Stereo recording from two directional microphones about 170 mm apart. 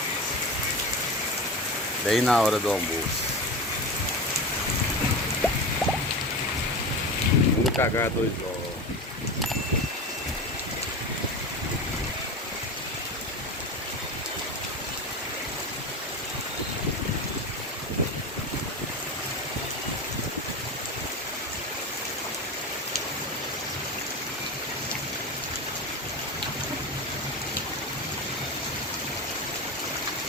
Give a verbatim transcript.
Bem na hora do almoço. Vamos cagar dois ovos.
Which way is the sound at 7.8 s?
15° left (ahead or behind).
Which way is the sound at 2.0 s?
Centre (ahead or behind).